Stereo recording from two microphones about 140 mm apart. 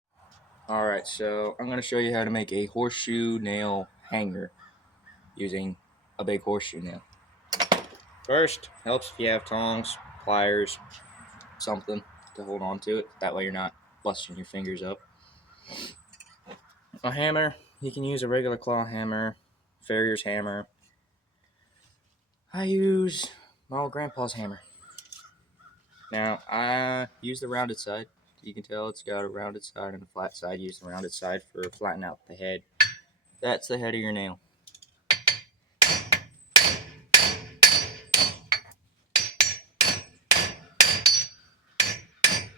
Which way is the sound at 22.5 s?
35° left (ahead or behind).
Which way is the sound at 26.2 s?
35° left (ahead or behind).